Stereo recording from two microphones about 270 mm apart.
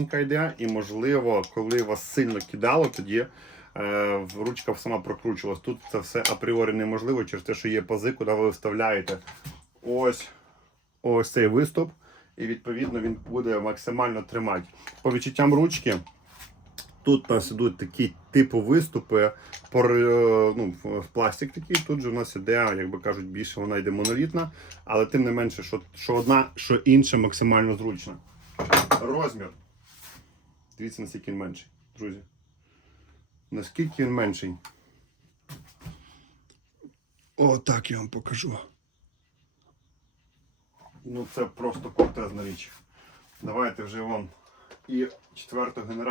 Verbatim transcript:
йде, і можливо, коли вас сильно кидало, тоді е, ручка сама прокручувалась. Тут це все апріорі неможливо через те, що є пази, куди ви вставляєте ось, ось цей виступ, і відповідно він буде максимально тримати. По відчуттям ручки, тут у нас йдуть такі типу виступи, пор, ну, пластик такий, тут же у нас іде, як би кажуть, більше вона йде монолітна, але тим не менше, що, що одна, що інша максимально зручна. Розмір. Дивіться, наскільки він менший, друзі. Наскільки він менший. О, так я вам покажу. Ну це просто крутезна річ. Давайте вже вон і четверту генерацію.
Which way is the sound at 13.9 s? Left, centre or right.
Centre.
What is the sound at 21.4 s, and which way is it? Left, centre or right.
Speech, centre.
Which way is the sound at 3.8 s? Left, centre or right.
Centre.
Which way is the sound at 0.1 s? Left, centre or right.
Centre.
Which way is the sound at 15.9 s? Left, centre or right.
Centre.